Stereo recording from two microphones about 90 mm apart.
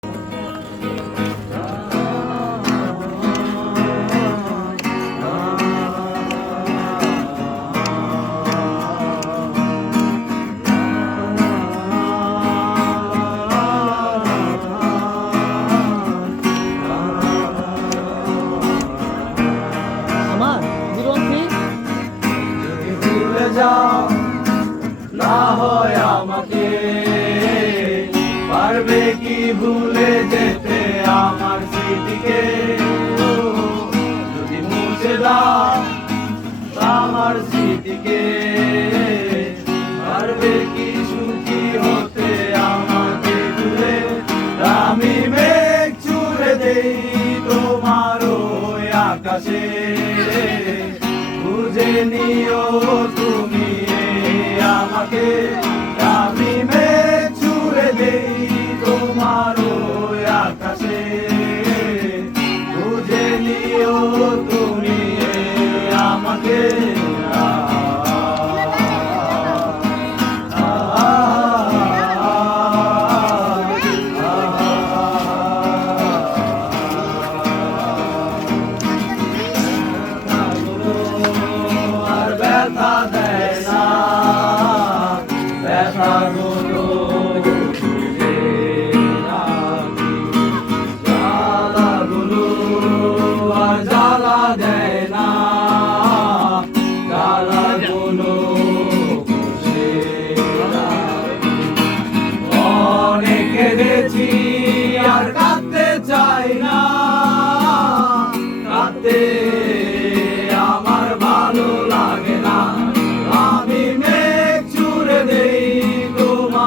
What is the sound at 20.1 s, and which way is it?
Music, 5° right (ahead or behind).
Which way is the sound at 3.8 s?
20° right (ahead or behind).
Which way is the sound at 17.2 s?
35° right (ahead or behind).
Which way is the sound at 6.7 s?
Centre (ahead or behind).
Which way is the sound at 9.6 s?
40° right (ahead or behind).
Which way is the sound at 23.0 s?
5° right (ahead or behind).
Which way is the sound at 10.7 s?
10° right (ahead or behind).